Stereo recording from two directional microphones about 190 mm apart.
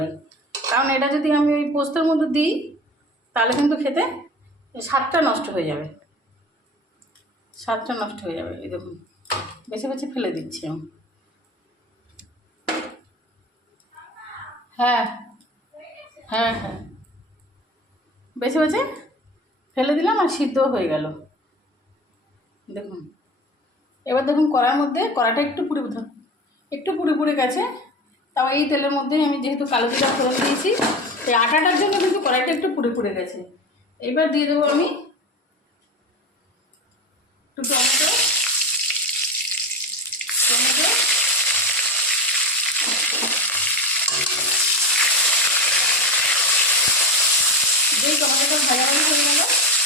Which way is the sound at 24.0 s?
15° left (ahead or behind).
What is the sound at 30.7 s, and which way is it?
Speech, 45° left (ahead or behind).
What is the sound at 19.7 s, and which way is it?
A woman's voice, centre (ahead or behind).